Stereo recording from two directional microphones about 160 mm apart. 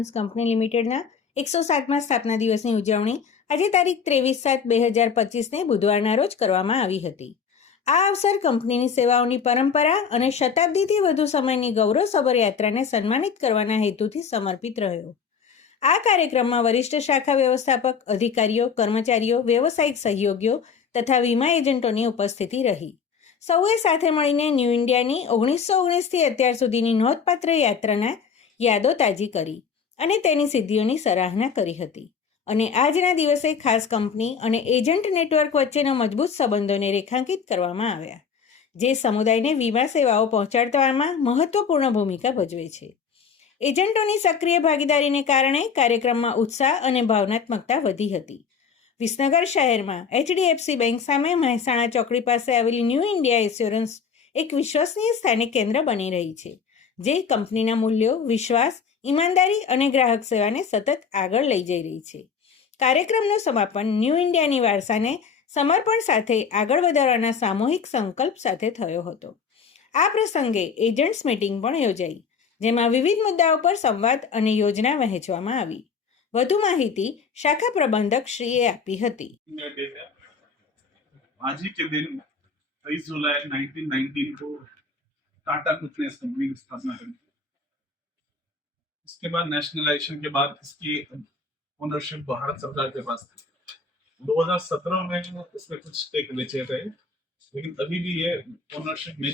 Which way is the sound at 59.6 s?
45° left (ahead or behind).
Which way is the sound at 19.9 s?
45° left (ahead or behind).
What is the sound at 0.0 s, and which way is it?
Speech, 40° left (ahead or behind).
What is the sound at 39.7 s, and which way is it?
A woman's voice, 45° left (ahead or behind).